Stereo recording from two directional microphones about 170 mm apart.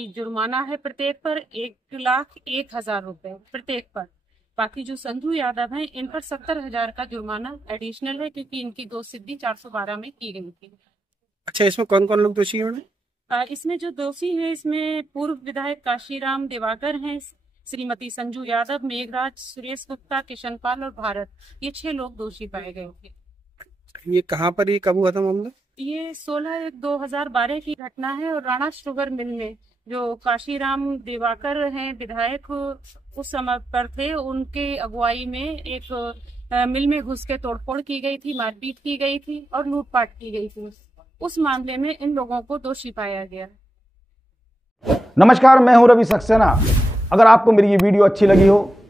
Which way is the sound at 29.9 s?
30° right (ahead or behind).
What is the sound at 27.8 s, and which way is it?
Speech, 25° right (ahead or behind).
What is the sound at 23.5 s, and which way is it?
Tick-tock, 20° right (ahead or behind).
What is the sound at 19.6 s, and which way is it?
Speech, 30° right (ahead or behind).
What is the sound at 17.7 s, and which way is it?
Speech, 30° right (ahead or behind).